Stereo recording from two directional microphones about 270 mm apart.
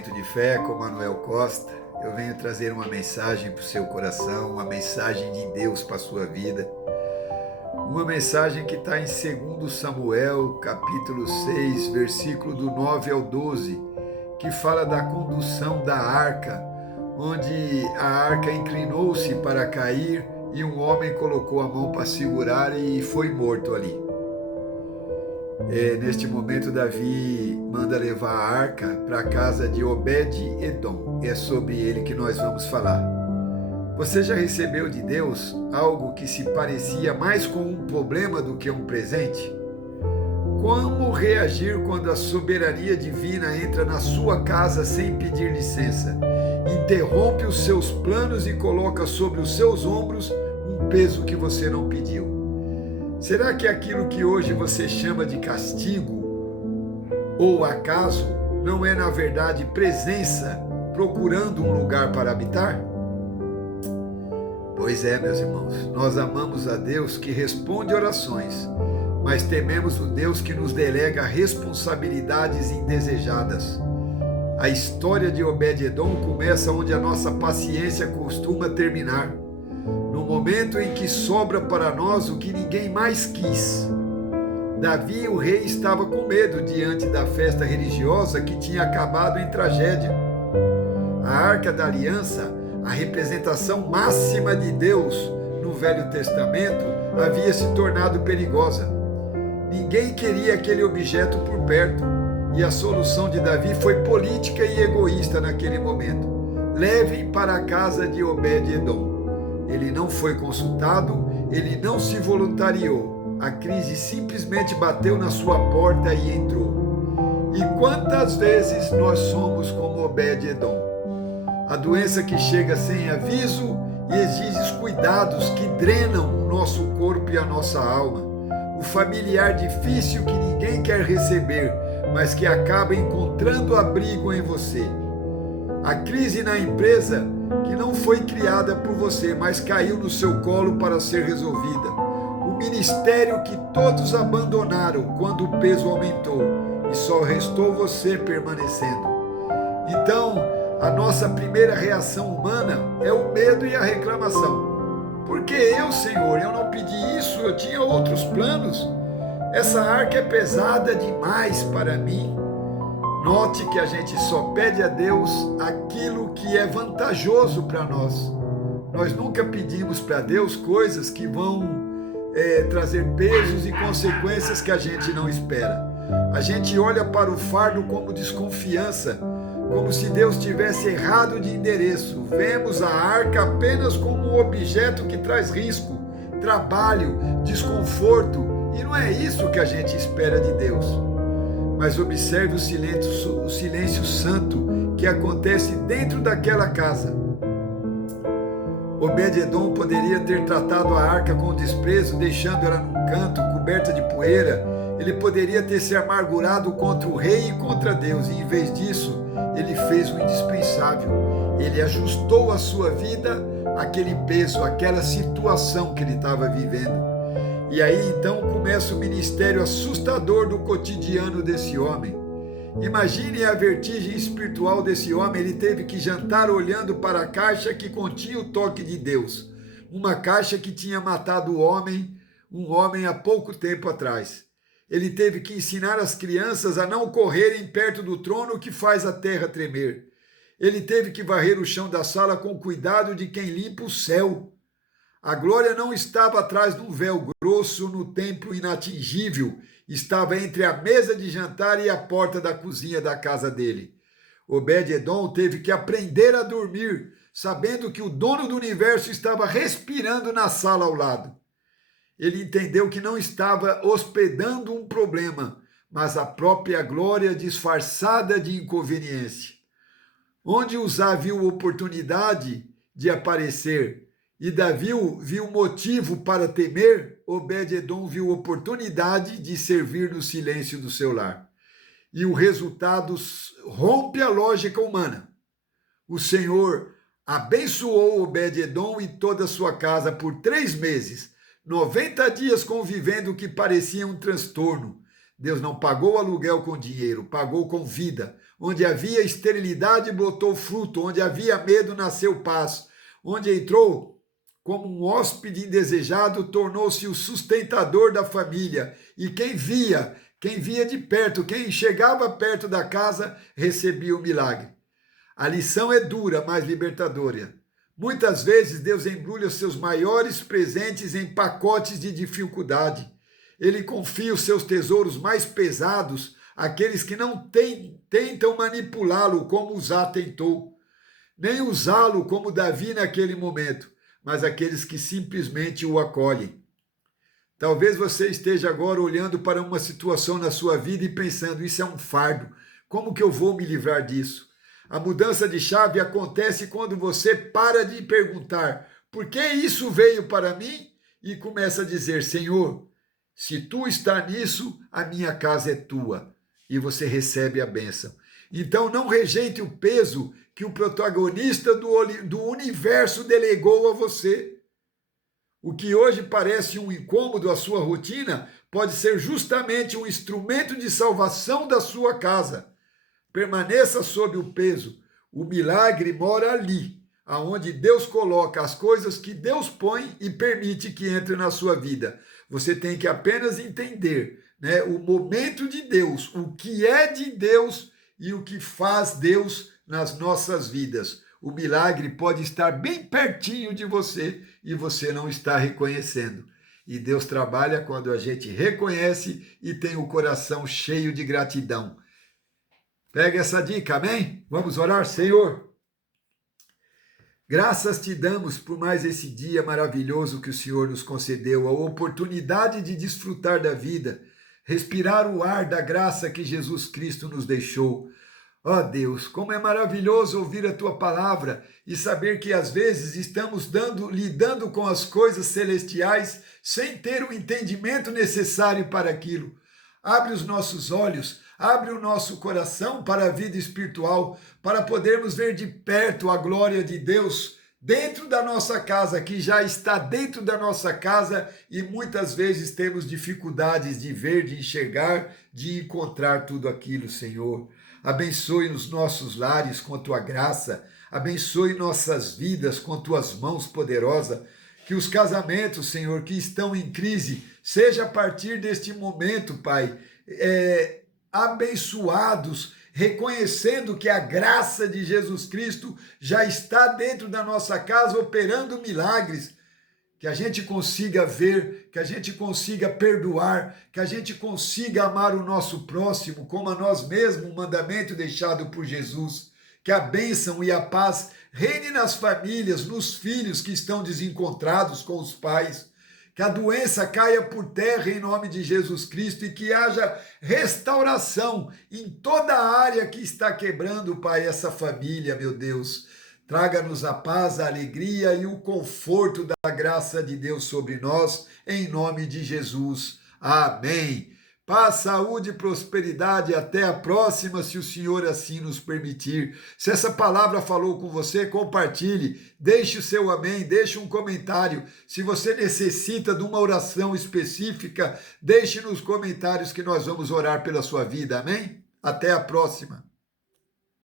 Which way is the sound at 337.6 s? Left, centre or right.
Centre.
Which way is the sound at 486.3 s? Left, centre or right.
Centre.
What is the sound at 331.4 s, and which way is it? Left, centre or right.
Speech, centre.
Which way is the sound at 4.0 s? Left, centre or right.
Centre.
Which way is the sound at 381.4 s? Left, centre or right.
Centre.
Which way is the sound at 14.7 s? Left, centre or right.
Centre.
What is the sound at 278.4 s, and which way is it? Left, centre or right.
Speech, centre.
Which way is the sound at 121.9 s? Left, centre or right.
Centre.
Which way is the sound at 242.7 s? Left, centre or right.
Centre.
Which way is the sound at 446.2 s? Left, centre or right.
Centre.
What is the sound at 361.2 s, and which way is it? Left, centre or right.
Speech, centre.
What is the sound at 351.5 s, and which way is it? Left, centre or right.
Speech, left.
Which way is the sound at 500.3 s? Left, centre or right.
Centre.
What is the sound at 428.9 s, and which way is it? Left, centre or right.
A man's voice, centre.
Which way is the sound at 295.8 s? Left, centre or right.
Centre.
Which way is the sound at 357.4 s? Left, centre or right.
Left.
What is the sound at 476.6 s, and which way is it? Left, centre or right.
Speech, centre.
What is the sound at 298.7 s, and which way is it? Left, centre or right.
A man's voice, centre.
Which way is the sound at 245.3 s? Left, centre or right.
Centre.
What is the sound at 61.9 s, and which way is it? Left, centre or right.
Speech, left.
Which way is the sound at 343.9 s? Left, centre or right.
Centre.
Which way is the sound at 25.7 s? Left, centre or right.
Centre.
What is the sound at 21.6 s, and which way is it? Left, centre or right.
Music, left.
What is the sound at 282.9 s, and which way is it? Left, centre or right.
Speech, centre.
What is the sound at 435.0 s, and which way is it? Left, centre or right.
A man's voice, centre.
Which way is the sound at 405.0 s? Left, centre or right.
Centre.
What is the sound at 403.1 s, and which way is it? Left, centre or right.
A man's voice, centre.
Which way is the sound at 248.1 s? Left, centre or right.
Left.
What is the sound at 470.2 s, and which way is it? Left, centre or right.
Speech, centre.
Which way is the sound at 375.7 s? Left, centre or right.
Centre.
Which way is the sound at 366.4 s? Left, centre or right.
Centre.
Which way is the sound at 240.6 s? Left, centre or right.
Centre.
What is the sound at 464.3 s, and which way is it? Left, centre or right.
Speech, centre.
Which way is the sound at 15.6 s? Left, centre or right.
Left.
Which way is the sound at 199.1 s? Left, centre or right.
Centre.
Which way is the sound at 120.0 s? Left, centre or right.
Centre.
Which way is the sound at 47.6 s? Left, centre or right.
Centre.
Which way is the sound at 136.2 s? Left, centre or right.
Centre.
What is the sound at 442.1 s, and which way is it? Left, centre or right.
A man's voice, centre.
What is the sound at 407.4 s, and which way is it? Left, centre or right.
Speech, centre.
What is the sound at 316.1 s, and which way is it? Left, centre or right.
Speech, centre.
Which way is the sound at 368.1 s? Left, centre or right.
Left.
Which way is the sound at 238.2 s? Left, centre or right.
Centre.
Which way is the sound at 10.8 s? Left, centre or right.
Centre.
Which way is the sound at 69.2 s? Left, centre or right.
Centre.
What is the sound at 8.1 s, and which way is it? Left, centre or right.
Speech, centre.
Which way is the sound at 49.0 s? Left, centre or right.
Centre.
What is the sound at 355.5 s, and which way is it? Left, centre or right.
Speech, centre.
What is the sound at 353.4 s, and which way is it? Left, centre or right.
Speech, centre.